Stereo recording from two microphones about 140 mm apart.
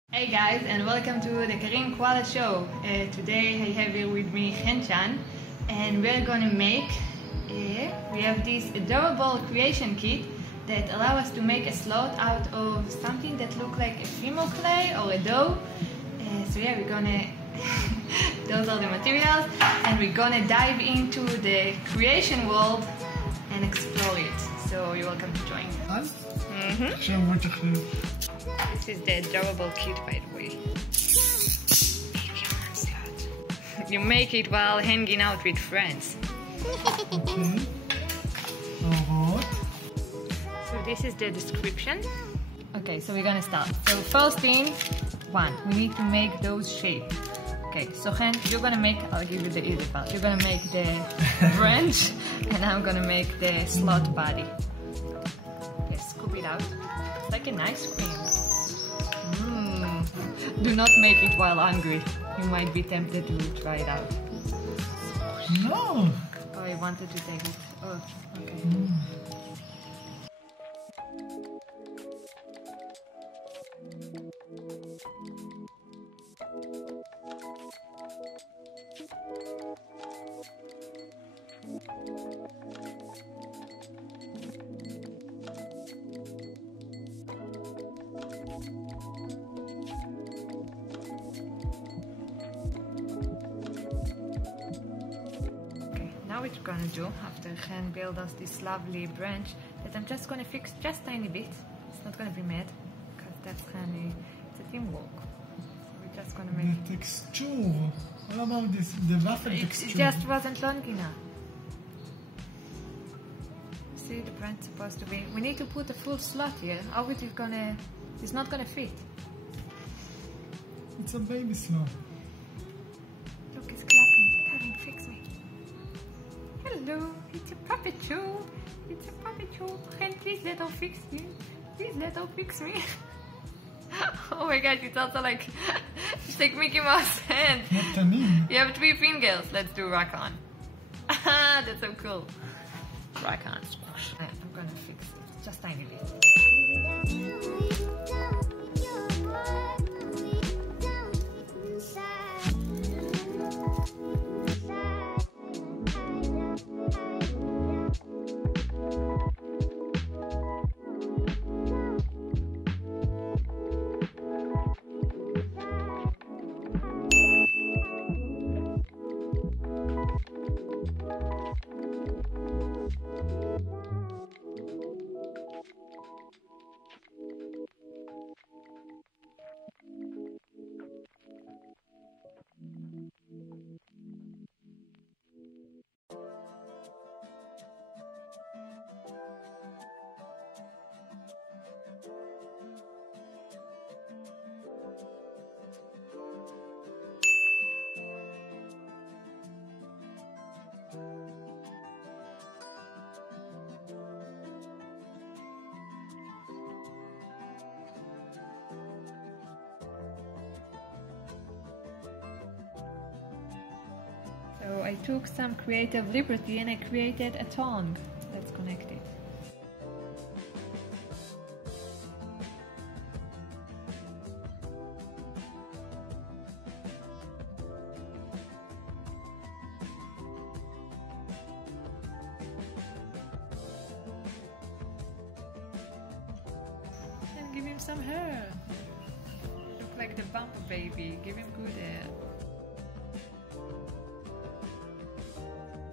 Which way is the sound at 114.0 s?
10° right (ahead or behind).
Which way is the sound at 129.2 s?
10° right (ahead or behind).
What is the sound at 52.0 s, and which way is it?
Speech, 25° right (ahead or behind).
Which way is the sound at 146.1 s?
Centre (ahead or behind).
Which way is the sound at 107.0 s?
75° right (ahead or behind).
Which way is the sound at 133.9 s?
5° right (ahead or behind).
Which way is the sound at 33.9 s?
5° left (ahead or behind).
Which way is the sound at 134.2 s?
5° right (ahead or behind).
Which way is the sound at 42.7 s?
35° right (ahead or behind).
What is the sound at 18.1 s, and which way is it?
A woman's voice, 20° right (ahead or behind).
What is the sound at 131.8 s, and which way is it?
Speech, 20° right (ahead or behind).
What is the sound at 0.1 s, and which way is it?
A woman's voice, 20° right (ahead or behind).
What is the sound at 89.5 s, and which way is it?
Music, centre (ahead or behind).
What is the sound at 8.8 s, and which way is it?
A woman's voice, 25° right (ahead or behind).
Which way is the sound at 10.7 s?
25° right (ahead or behind).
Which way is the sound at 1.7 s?
20° right (ahead or behind).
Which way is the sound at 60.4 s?
45° right (ahead or behind).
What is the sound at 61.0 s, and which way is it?
Speech, 50° right (ahead or behind).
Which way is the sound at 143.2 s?
25° right (ahead or behind).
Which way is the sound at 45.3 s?
30° right (ahead or behind).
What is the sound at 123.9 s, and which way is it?
Music, centre (ahead or behind).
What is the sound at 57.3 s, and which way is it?
Music, 35° right (ahead or behind).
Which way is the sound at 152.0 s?
Centre (ahead or behind).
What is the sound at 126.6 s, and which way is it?
Music, 20° right (ahead or behind).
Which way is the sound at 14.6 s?
20° right (ahead or behind).